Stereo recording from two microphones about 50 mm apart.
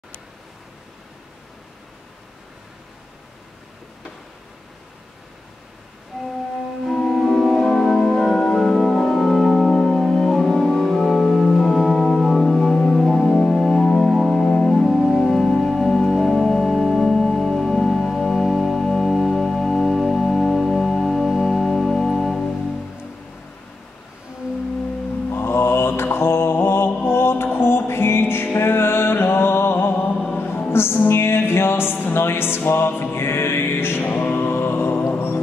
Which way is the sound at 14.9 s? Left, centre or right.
Centre.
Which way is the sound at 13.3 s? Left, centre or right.
Centre.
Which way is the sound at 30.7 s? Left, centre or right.
Left.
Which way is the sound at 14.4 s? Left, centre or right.
Centre.